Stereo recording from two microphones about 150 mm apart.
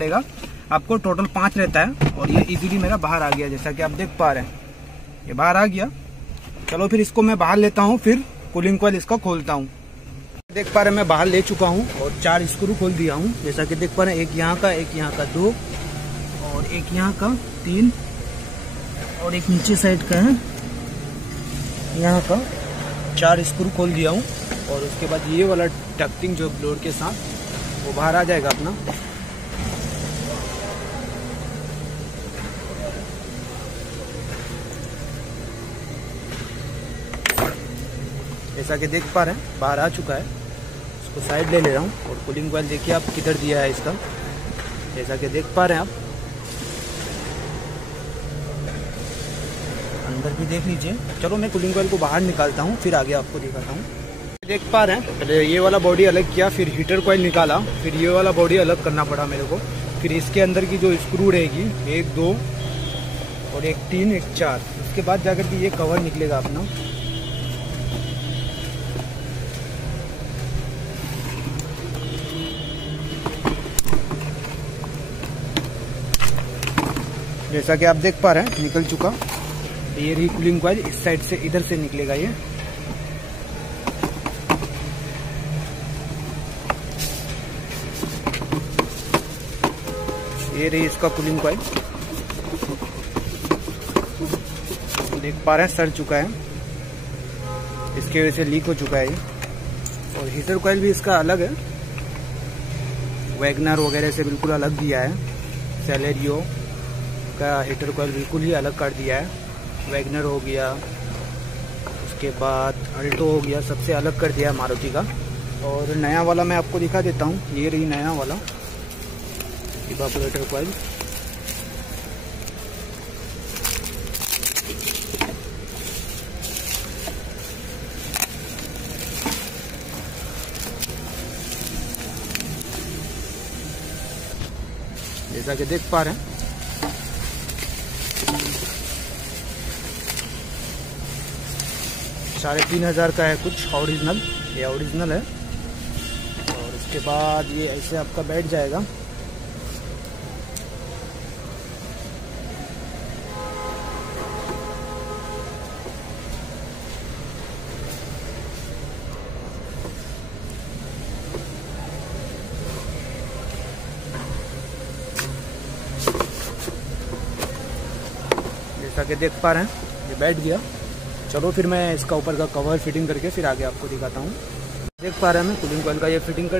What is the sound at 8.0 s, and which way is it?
A man's voice, 10° left (ahead or behind).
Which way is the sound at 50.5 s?
10° right (ahead or behind).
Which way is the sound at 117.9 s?
Centre (ahead or behind).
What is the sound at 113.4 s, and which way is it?
Speech, 15° right (ahead or behind).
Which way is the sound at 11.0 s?
5° left (ahead or behind).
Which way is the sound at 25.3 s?
10° right (ahead or behind).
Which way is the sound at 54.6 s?
Centre (ahead or behind).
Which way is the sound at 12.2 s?
15° left (ahead or behind).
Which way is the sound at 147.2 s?
30° right (ahead or behind).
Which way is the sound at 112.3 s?
Centre (ahead or behind).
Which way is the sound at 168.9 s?
10° right (ahead or behind).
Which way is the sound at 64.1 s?
5° right (ahead or behind).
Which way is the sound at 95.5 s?
10° right (ahead or behind).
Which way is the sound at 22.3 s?
10° left (ahead or behind).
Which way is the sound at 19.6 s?
15° left (ahead or behind).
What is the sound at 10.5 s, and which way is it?
Speech, 20° right (ahead or behind).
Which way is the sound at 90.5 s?
15° right (ahead or behind).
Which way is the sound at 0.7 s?
Centre (ahead or behind).